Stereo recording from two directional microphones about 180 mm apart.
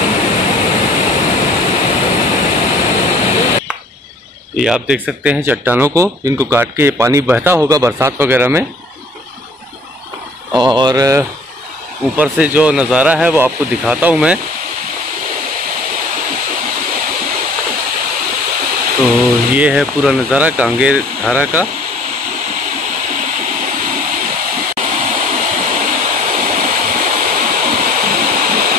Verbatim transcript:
ये आप देख सकते हैं चट्टानों को, इनको काट के पानी बहता होगा बरसात वगैरह में। और ऊपर से जो नज़ारा है वो आपको दिखाता हूँ मैं। तो ये है पूरा नज़ारा कांगेर धारा का।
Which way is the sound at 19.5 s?
5° right (ahead or behind).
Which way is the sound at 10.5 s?
25° right (ahead or behind).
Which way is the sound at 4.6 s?
5° right (ahead or behind).